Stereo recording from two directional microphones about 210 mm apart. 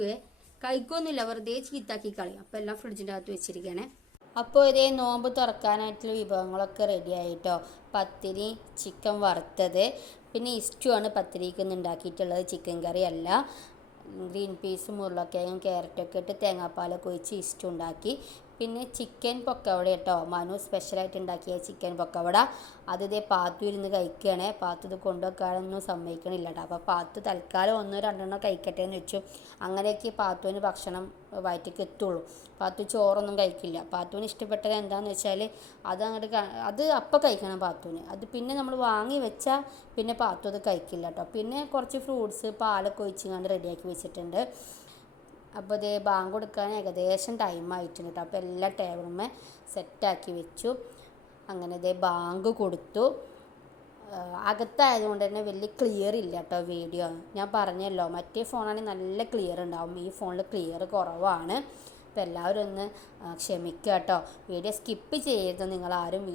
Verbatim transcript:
കഴിക്കൊന്നുമില്ല, വെറുതെ ചീത്താക്കി കളയും. അപ്പോൾ എല്ലാം ഫ്രിഡ്ജിൻ്റെ അകത്ത് വെച്ചിരിക്കുകയാണ്. അപ്പോൾ ഇതേ നോമ്പ് തുറക്കാനായിട്ടുള്ള വിഭവങ്ങളൊക്കെ റെഡി ആയിട്ടോ. പത്തിരി, ചിക്കൻ വറുത്തത്, പിന്നെ ഇസ്റ്റു ആണ് പത്തിരിക്ക് ഒന്ന് ഉണ്ടാക്കിയിട്ടുള്ളത്, ചിക്കൻ കറി അല്ല. ഗ്രീൻ പീസും ഉരുളക്കിഴങ്ങും ക്യാരറ്റൊക്കെ ഇട്ട് തേങ്ങാപ്പാലൊക്കെ ഒഴിച്ച് ഇസ്റ്റു ഉണ്ടാക്കി. പിന്നെ ചിക്കൻ പൊക്കവട കേട്ടോ, മനു സ്പെഷ്യലായിട്ട് ഉണ്ടാക്കിയ ചിക്കൻ പൊക്കവട. അത് ഇതേ പാത്തു ഇരുന്ന് കഴിക്കുകയാണ്. പാത്തു ഇത് കൊണ്ടുവെക്കാനൊന്നും സമ്മതിക്കണില്ല കേട്ടോ. അപ്പോൾ പാത്തു തൽക്കാലം ഒന്നോ രണ്ടെണ്ണോ കഴിക്കട്ടെ എന്ന് വെച്ചു. അങ്ങനെയൊക്കെ പാത്തുവിന് ഭക്ഷണം വയറ്റിക്ക് എത്തുള്ളൂ. പാത്തു ചോറൊന്നും കഴിക്കില്ല. പാത്തുവിന് ഇഷ്ടപ്പെട്ടത് എന്താണെന്ന് വെച്ചാൽ അത് അങ്ങോട്ട് അത് അപ്പം കഴിക്കണം പാത്തുവിന്. അത് പിന്നെ നമ്മൾ വാങ്ങി വെച്ചാൽ പിന്നെ പാത്തു അത് കഴിക്കില്ല കേട്ടോ. പിന്നെ കുറച്ച് ഫ്രൂട്ട്സ് പാലൊക്കെ ഒഴിച്ച് കണ്ട് റെഡിയാക്കി വെച്ചിട്ടുണ്ട്. അപ്പോൾ ഇത് ബാങ്ക് കൊടുക്കാൻ ഏകദേശം ടൈം ആയിട്ടുണ്ട് കേട്ടോ. അപ്പോൾ എല്ലാ ടേബിളുമേ സെറ്റാക്കി വെച്ചു. അങ്ങനെ ഇതേ ബാങ്ക് കൊടുത്തു. അകത്തായതുകൊണ്ട് തന്നെ വലിയ ക്ലിയർ ഇല്ല കേട്ടോ വീഡിയോ. ഞാൻ പറഞ്ഞല്ലോ മറ്റേ ഫോണാണെങ്കിൽ നല്ല ക്ലിയർ ഉണ്ടാവും, ഈ ഫോണിൽ ക്ലിയർ കുറവാണ്. അപ്പോൾ എല്ലാവരും ഒന്ന് ക്ഷമിക്കുക കേട്ടോ. വീഡിയോ സ്കിപ്പ് ചെയ്യരുത് നിങ്ങൾ ആരും.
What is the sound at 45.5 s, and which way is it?
A woman's voice, 15° left (ahead or behind).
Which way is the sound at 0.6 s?
5° right (ahead or behind).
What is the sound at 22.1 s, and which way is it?
A woman's voice, 15° left (ahead or behind).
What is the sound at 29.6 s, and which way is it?
A woman's voice, 15° left (ahead or behind).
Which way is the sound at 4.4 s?
25° left (ahead or behind).